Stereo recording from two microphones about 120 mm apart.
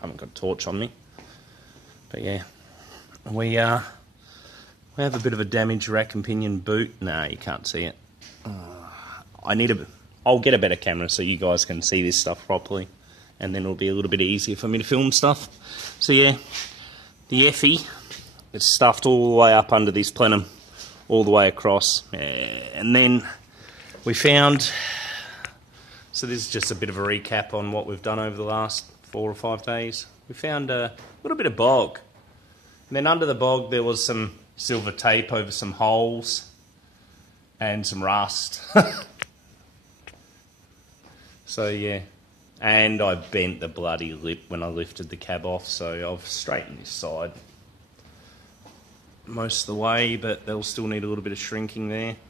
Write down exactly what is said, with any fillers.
I haven't got a torch on me. But yeah, we uh, we have a bit of a damaged rack and pinion boot. No, you can't see it. Uh, I need a. I'll get a better camera so you guys can see this stuff properly, and then it'll be a little bit easier for me to film stuff. So yeah, the Effie, it's stuffed all the way up under this plenum, all the way across, uh, and then we found. So this is just a bit of a recap on what we've done over the last four or five days. We found a little bit of bog, and then under the bog there was some silver tape over some holes and some rust. So yeah, and I bent the bloody lip when I lifted the cab off, so I've straightened this side most of the way, but they'll still need a little bit of shrinking there.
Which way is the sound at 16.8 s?
40° right (ahead or behind).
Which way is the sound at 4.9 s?
25° right (ahead or behind).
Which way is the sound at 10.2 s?
40° right (ahead or behind).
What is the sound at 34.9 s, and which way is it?
Speech, 25° left (ahead or behind).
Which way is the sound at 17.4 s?
30° right (ahead or behind).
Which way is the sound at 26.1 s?
15° left (ahead or behind).